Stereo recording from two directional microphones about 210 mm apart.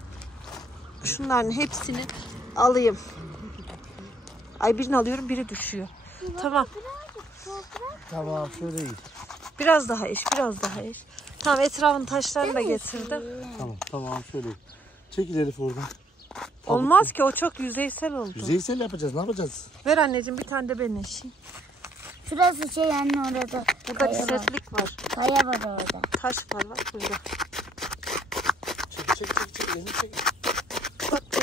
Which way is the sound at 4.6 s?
15° left (ahead or behind).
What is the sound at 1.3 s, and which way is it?
A woman's voice, 15° left (ahead or behind).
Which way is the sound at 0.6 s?
10° left (ahead or behind).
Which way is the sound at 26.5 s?
Centre (ahead or behind).